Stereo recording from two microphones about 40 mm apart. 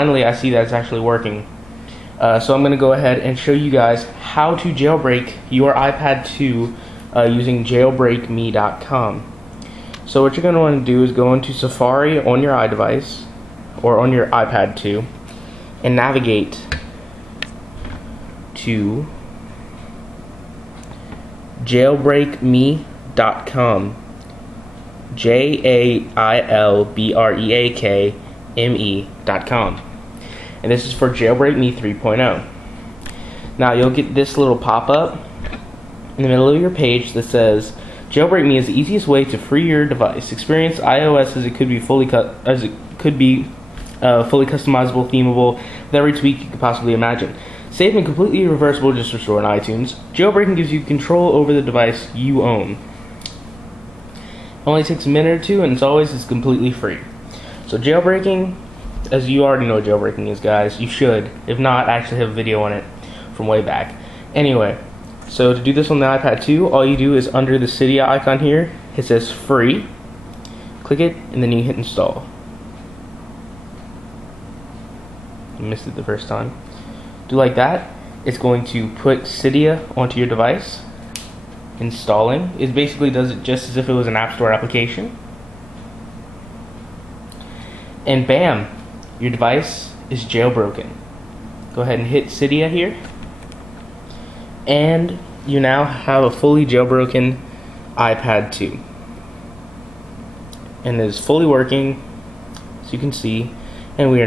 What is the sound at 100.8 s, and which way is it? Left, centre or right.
Speech, left.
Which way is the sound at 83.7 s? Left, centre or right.
Left.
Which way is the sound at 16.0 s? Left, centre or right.
Centre.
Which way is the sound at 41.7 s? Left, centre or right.
Left.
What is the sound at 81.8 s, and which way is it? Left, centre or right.
Speech, centre.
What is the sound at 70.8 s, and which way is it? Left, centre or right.
Speech, left.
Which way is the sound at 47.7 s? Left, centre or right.
Left.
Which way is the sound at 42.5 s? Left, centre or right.
Left.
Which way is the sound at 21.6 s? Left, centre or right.
Centre.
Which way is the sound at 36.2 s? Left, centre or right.
Left.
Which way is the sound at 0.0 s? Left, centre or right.
Centre.